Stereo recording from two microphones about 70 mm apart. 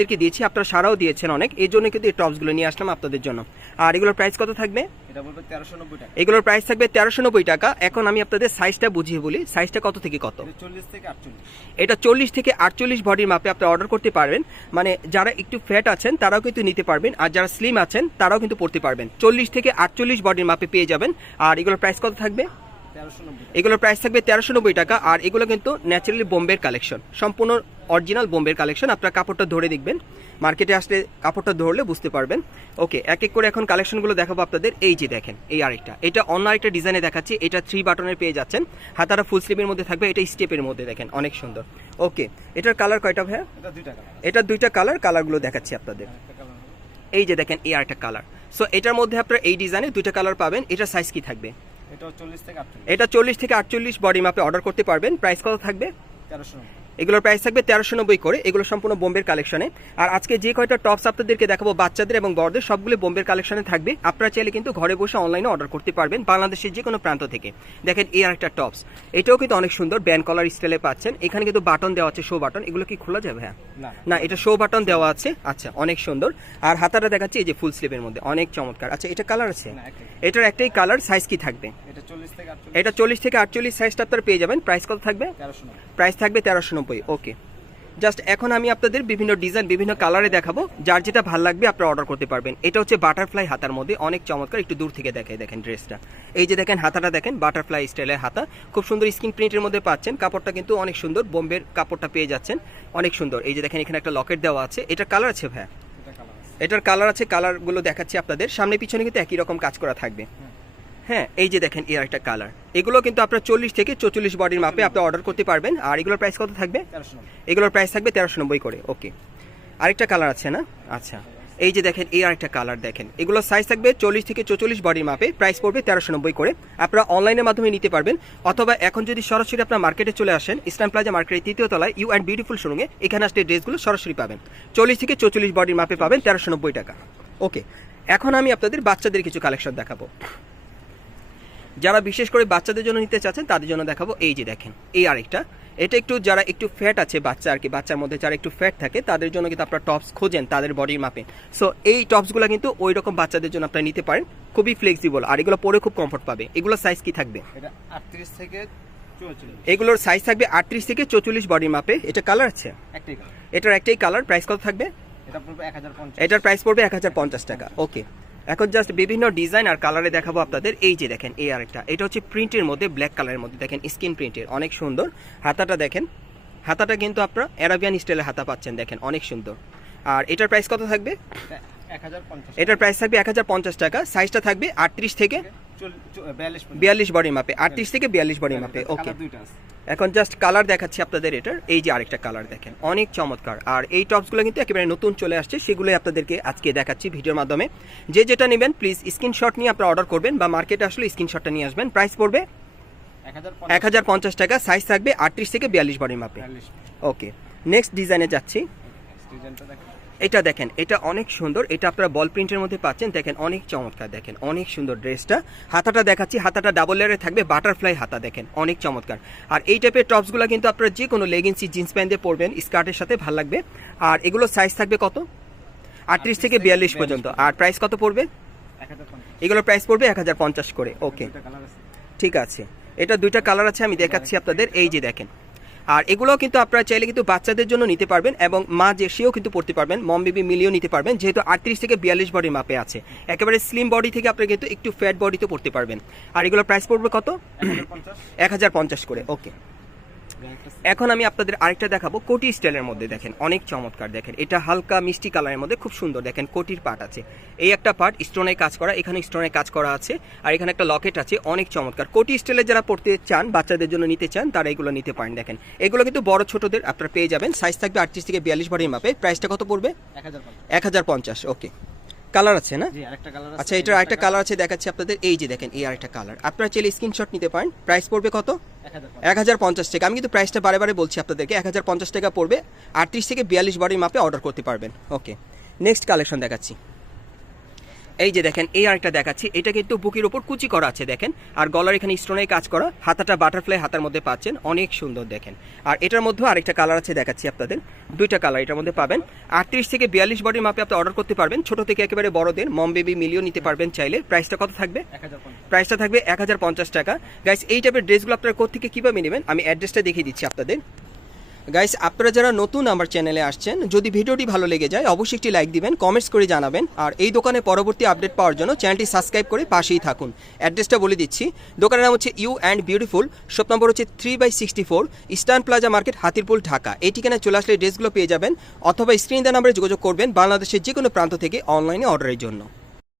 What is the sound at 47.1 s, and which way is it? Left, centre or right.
Speech, left.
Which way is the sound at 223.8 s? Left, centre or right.
Left.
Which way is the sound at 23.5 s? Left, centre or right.
Left.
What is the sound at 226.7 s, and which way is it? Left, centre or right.
Speech, left.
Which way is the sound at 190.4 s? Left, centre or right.
Centre.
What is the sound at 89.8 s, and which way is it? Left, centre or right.
Speech, centre.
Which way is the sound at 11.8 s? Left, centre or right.
Left.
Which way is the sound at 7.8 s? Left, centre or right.
Left.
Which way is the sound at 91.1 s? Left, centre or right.
Left.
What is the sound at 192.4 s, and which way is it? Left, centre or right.
Speech, centre.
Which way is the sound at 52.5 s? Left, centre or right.
Left.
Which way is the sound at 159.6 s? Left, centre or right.
Centre.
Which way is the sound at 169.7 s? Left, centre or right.
Left.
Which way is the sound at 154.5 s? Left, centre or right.
Left.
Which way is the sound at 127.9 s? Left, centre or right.
Centre.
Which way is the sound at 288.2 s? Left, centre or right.
Centre.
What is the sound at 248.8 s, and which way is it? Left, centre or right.
Speech, left.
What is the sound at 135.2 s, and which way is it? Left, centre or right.
Speech, left.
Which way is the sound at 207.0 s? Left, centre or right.
Left.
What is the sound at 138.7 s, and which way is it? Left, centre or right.
Speech, centre.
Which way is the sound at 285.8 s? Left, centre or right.
Right.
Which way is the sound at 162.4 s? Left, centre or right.
Left.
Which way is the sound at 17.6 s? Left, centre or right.
Left.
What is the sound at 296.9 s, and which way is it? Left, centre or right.
Speech, left.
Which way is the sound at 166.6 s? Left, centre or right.
Centre.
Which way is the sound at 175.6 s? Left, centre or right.
Centre.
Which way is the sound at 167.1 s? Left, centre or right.
Left.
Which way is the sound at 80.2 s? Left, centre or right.
Left.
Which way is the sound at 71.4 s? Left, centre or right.
Left.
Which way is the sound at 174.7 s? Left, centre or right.
Left.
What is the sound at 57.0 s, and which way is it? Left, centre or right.
Speech, centre.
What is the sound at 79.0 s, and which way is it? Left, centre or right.
Speech, left.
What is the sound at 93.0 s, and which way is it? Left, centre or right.
Speech, centre.